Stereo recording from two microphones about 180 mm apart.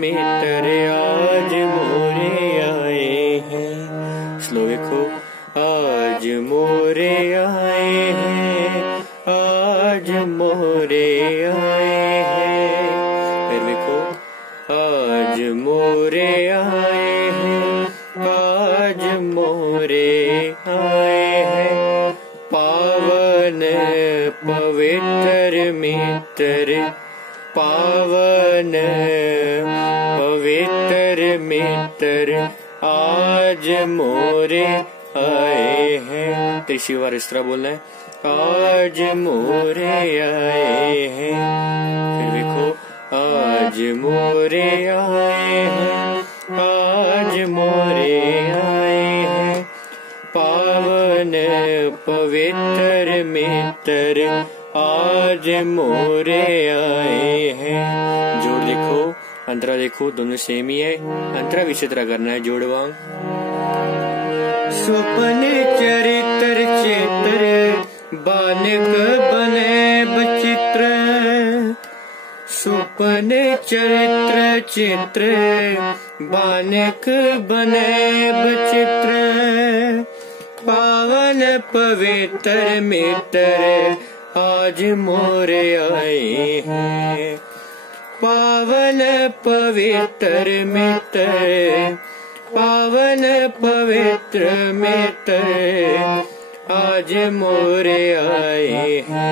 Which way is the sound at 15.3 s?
55° left (ahead or behind).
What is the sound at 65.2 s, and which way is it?
Music, 65° left (ahead or behind).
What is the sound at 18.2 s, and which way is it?
Music, 55° left (ahead or behind).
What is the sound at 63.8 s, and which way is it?
Music, 10° left (ahead or behind).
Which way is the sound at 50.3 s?
50° left (ahead or behind).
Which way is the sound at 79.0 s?
65° left (ahead or behind).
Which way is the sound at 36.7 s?
50° left (ahead or behind).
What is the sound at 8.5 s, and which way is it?
Music, 45° left (ahead or behind).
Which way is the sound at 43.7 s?
50° left (ahead or behind).